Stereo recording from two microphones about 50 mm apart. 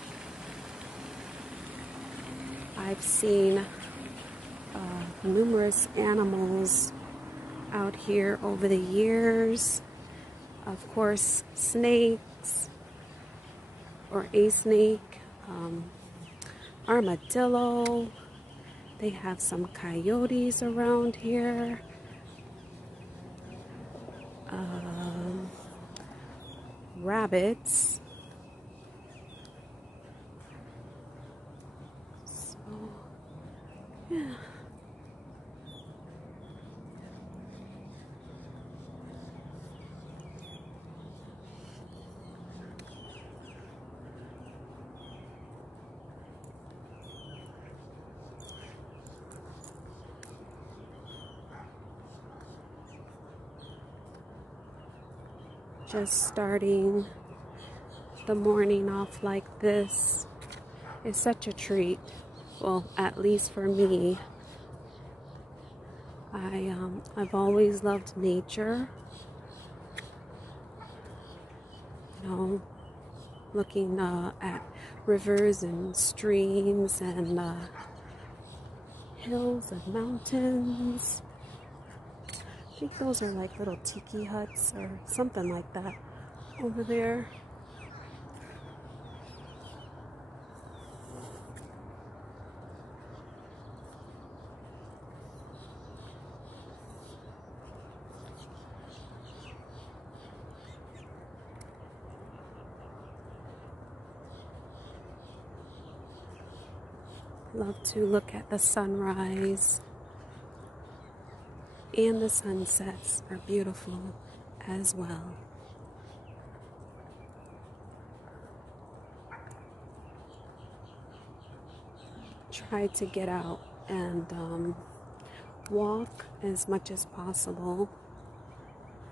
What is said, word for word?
I've seen uh, numerous animals out here over the years. Of course, snakes or a snake, um, armadillo. They have some coyotes around here. Um, rabbits. So, yeah. Just starting the morning off like this is such a treat. Well, at least for me. I, um, I've always loved nature. You know, looking uh, at rivers and streams and uh, hills and mountains. I think those are like little tiki huts or something like that over there. Love to look at the sunrise. And the sunsets are beautiful as well. Try to get out and um, walk as much as possible.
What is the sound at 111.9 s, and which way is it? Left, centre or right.
Speech, centre.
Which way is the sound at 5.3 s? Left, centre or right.
Right.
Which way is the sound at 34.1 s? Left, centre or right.
Right.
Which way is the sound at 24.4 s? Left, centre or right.
Right.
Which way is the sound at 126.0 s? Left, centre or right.
Centre.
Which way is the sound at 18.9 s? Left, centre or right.
Centre.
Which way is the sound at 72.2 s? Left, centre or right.
Centre.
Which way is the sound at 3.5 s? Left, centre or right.
Right.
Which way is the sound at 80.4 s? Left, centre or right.
Left.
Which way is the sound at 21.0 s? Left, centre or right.
Left.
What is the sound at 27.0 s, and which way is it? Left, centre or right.
Speech, centre.